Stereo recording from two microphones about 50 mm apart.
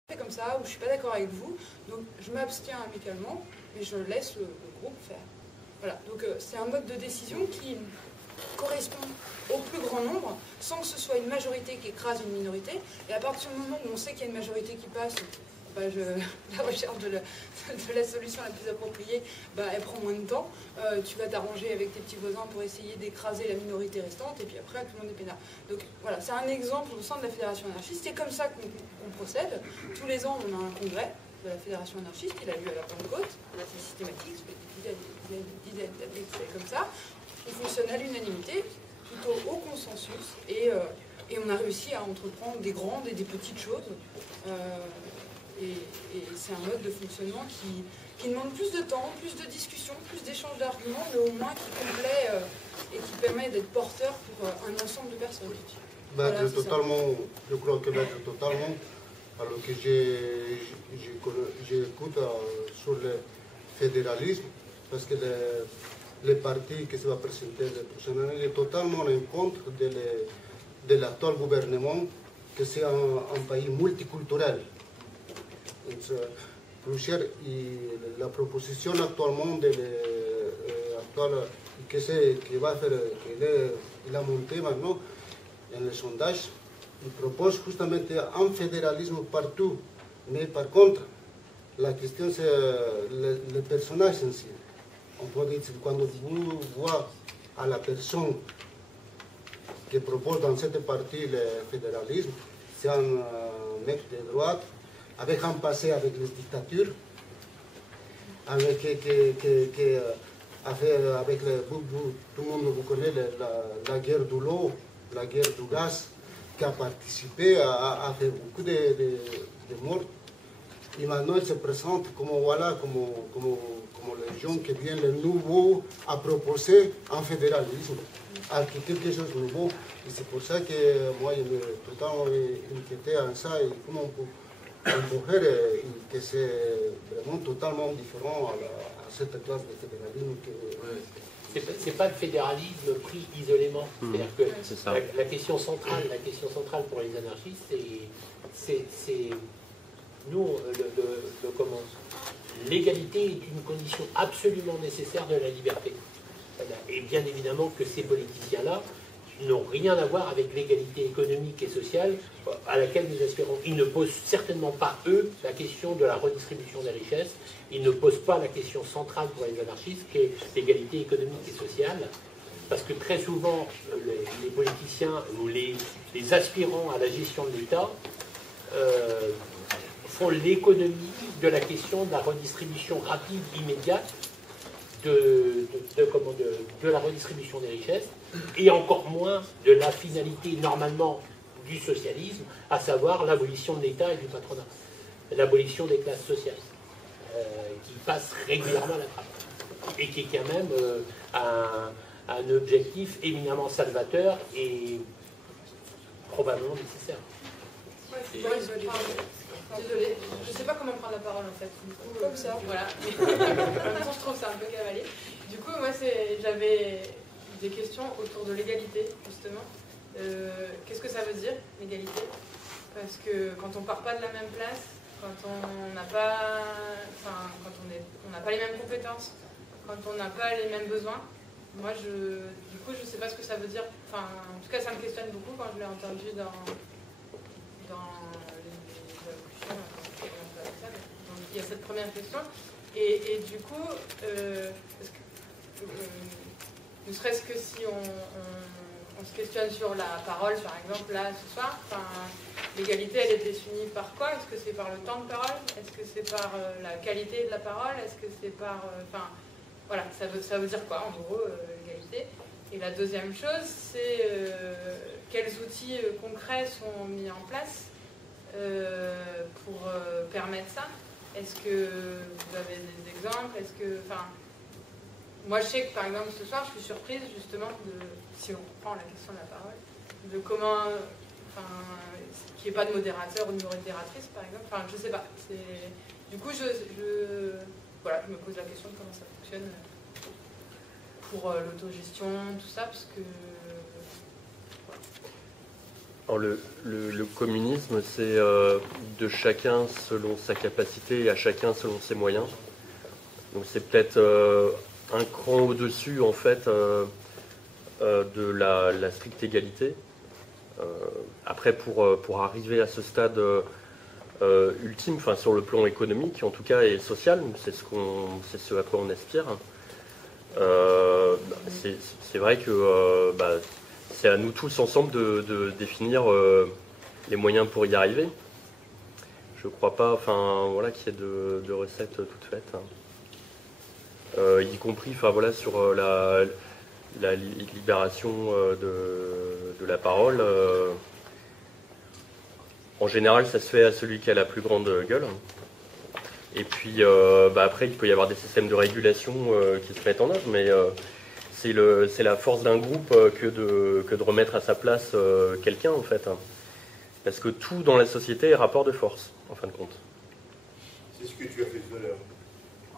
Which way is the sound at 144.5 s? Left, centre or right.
Centre.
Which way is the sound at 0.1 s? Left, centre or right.
Centre.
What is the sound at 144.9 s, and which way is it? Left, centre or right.
Speech, right.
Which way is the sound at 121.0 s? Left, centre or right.
Centre.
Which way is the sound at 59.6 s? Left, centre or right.
Left.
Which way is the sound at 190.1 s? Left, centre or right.
Right.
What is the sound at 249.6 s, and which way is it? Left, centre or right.
Speech, centre.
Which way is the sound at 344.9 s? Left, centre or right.
Centre.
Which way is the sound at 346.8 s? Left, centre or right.
Centre.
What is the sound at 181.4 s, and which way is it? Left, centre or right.
Speech, right.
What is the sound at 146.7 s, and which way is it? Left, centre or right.
A man's voice, centre.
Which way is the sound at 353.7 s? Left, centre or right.
Centre.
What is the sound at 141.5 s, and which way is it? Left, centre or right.
Speech, centre.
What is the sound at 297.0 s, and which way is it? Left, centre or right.
Speech, centre.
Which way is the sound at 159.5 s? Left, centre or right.
Centre.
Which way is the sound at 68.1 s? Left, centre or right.
Centre.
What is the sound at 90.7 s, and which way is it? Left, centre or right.
A man's voice, centre.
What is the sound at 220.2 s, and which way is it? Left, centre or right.
A woman's voice, centre.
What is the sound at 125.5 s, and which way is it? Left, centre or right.
Speech, centre.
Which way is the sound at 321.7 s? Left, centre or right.
Left.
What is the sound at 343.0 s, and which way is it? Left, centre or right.
Speech, left.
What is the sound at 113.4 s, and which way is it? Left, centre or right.
Speech, centre.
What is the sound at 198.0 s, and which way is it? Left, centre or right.
Speech, right.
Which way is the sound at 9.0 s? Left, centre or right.
Left.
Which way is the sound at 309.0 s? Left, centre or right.
Left.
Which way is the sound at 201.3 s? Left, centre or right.
Centre.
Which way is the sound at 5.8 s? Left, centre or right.
Centre.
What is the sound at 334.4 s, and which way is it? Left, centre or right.
Speech, left.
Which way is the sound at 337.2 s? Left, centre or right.
Left.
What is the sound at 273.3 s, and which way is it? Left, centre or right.
Speech, centre.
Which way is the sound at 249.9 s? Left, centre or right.
Centre.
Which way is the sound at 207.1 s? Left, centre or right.
Right.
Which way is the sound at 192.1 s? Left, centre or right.
Right.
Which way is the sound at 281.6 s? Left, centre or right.
Centre.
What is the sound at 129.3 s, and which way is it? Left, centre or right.
A man's voice, centre.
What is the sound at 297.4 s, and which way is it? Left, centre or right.
Speech, left.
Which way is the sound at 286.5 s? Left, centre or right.
Centre.